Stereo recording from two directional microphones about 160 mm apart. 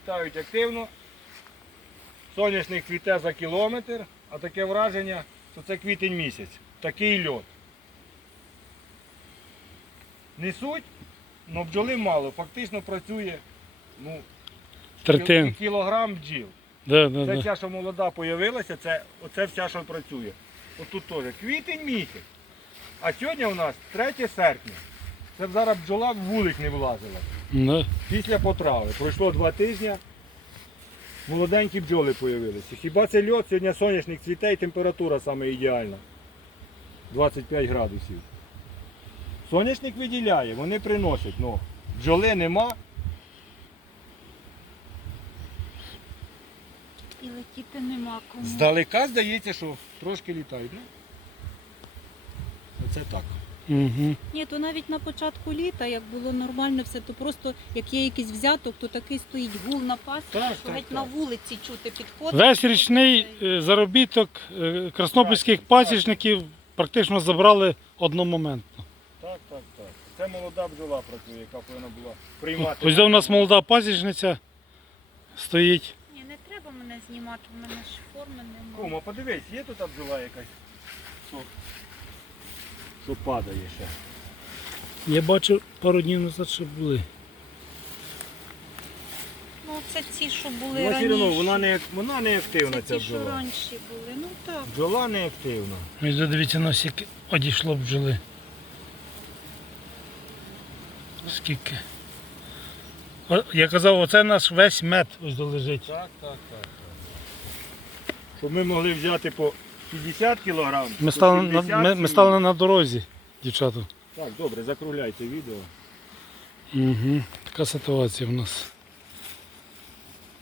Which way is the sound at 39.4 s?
20° left (ahead or behind).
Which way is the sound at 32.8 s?
60° left (ahead or behind).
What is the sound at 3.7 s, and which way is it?
Speech, 35° right (ahead or behind).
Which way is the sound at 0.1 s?
5° right (ahead or behind).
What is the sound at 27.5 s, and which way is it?
Speech, centre (ahead or behind).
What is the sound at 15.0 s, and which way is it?
Speech, 10° right (ahead or behind).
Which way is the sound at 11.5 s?
45° right (ahead or behind).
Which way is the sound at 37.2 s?
25° left (ahead or behind).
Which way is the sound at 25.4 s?
25° left (ahead or behind).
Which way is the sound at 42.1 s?
10° left (ahead or behind).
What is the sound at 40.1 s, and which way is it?
Speech, 20° left (ahead or behind).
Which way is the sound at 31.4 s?
25° left (ahead or behind).